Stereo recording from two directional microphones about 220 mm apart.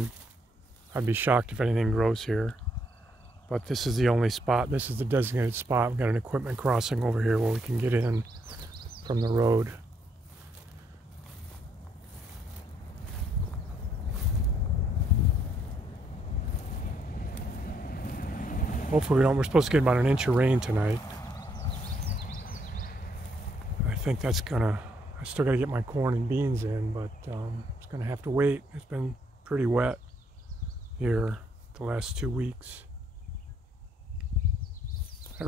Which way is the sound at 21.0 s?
15° left (ahead or behind).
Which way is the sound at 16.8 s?
40° left (ahead or behind).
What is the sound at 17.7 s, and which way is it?
Vehicle, 40° left (ahead or behind).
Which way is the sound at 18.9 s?
5° right (ahead or behind).